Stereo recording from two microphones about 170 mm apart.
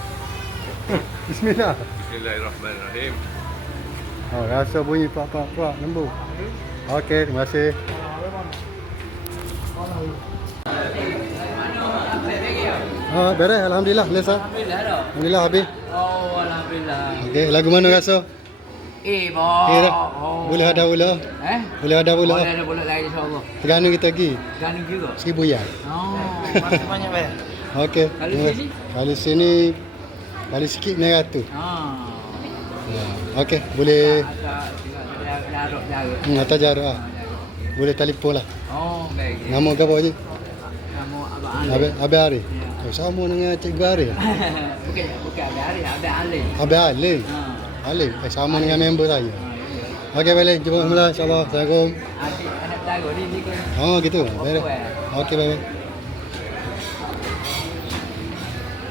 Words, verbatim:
Bismillah. Bismillahirrahmanirrahim. Oh, rasa bunyi pak-pak-pak lembu. Okey, terima kasih. Ah, beres alhamdulillah, Lesa. Alhamdulillah dah. Alhamdulillah habis. Oh, alhamdulillah. Okey, lagu mana rasa? Eh, boh. Eh, oh. Boleh ada pula? Eh? Boleh ada pula? Boleh ada pula lagi insya-Allah. Terengganu kita pergi. Terengganu juga. Seribu ya. Oh, masih banyak bayar. Okey. Kalau sini? Kalau sini kalau sikit enam ratus. Ah. Ya. Okey, boleh. Jarak jarak. Hmm, atas jarak ah. Boleh telefon lah. Oh, baik. Nama apa je? Nama Abang Ali. Abang Abang Ari. Ya. Oh, sama dengan Cikgu Ari. Bukan, bukan Abang Ari, Abang Ali. Abang Ali. Ha. Ali, eh, sama dengan member saya. Ha, ya. Okey, balik jumpa semula insya-Allah. Assalamualaikum. Adik anak pelago ni ni kan. Oh, gitu. Okey, bye. Okey, bye.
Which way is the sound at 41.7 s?
55° left (ahead or behind).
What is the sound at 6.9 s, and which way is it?
Speech, 10° left (ahead or behind).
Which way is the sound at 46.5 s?
55° left (ahead or behind).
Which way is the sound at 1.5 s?
10° left (ahead or behind).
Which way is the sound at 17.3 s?
50° left (ahead or behind).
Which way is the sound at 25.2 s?
60° left (ahead or behind).